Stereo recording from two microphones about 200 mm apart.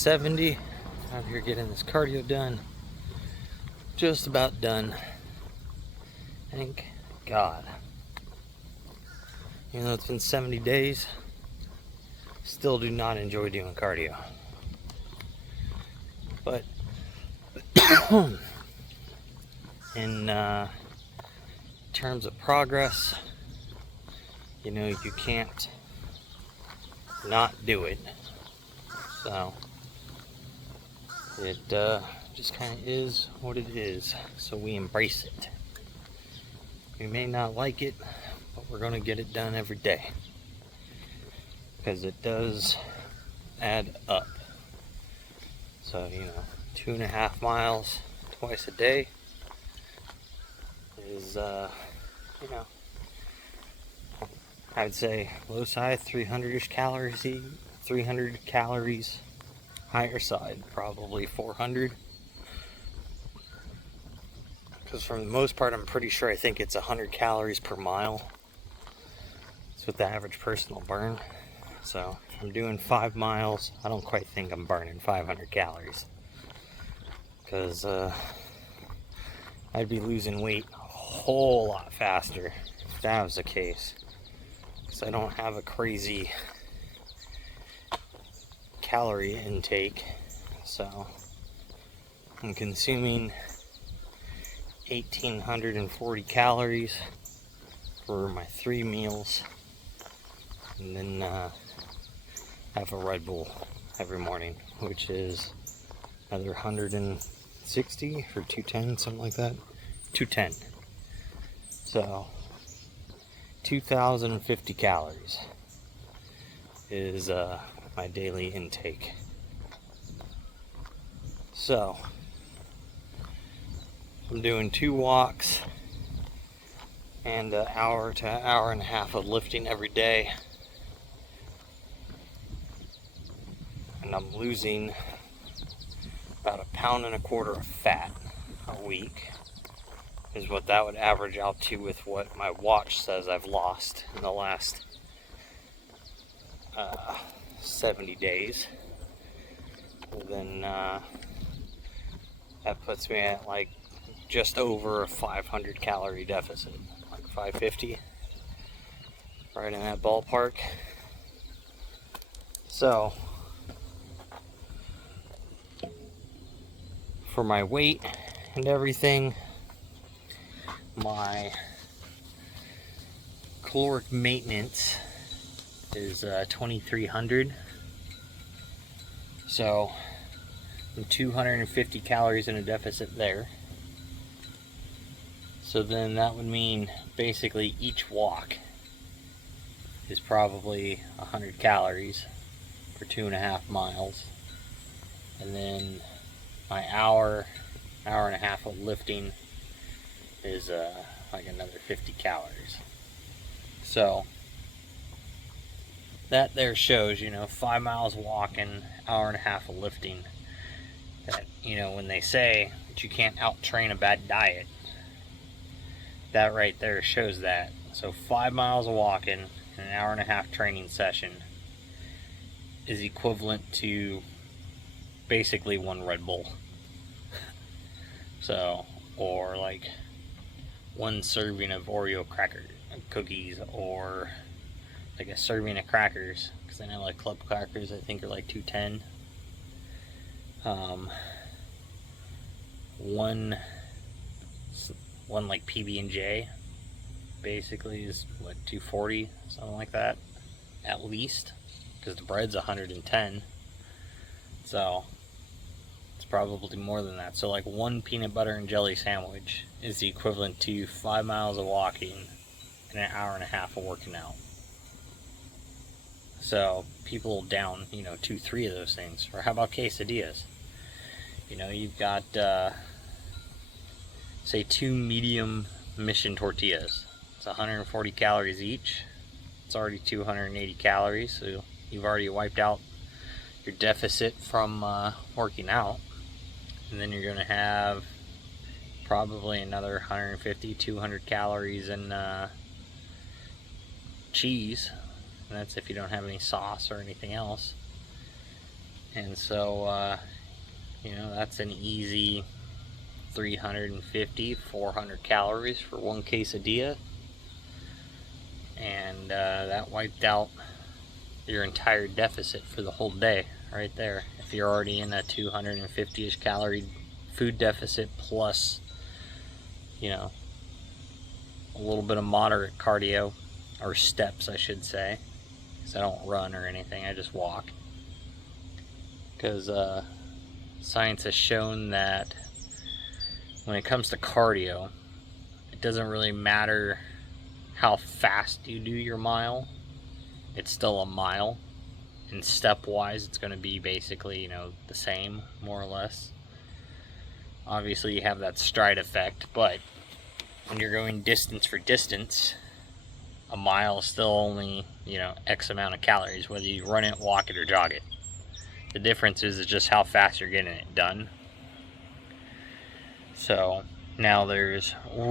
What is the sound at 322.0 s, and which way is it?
Speech, 5° right (ahead or behind).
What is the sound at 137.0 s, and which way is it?
Speech, 10° right (ahead or behind).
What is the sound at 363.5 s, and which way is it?
Speech, 10° right (ahead or behind).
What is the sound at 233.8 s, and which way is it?
Speech, centre (ahead or behind).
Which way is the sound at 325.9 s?
5° left (ahead or behind).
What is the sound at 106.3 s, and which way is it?
Speech, 10° right (ahead or behind).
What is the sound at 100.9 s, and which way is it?
Speech, 15° right (ahead or behind).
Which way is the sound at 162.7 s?
15° right (ahead or behind).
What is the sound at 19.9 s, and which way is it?
Speech, 10° right (ahead or behind).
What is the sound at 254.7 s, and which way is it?
Speech, 10° right (ahead or behind).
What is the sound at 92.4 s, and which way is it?
Speech, 10° right (ahead or behind).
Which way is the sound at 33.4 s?
10° right (ahead or behind).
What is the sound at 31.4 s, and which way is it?
Speech, 15° right (ahead or behind).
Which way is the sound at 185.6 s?
5° right (ahead or behind).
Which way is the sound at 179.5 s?
15° right (ahead or behind).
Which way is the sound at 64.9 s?
15° right (ahead or behind).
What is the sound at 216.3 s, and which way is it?
Speech, 5° right (ahead or behind).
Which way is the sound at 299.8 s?
10° right (ahead or behind).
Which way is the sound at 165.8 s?
30° right (ahead or behind).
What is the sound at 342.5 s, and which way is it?
Speech, 10° right (ahead or behind).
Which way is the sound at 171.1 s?
20° left (ahead or behind).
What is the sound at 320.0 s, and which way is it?
Speech, centre (ahead or behind).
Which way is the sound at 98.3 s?
10° right (ahead or behind).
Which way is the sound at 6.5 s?
10° right (ahead or behind).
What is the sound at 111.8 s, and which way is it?
Speech, 15° right (ahead or behind).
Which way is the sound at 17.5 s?
15° right (ahead or behind).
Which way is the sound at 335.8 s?
10° right (ahead or behind).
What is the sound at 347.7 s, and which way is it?
Speech, 10° right (ahead or behind).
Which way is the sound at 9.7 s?
15° right (ahead or behind).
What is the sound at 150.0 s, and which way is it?
Speech, 10° right (ahead or behind).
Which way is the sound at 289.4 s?
5° right (ahead or behind).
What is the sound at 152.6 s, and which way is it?
Speech, 15° right (ahead or behind).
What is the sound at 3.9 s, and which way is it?
Speech, 5° right (ahead or behind).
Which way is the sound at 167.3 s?
5° right (ahead or behind).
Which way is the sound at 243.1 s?
10° right (ahead or behind).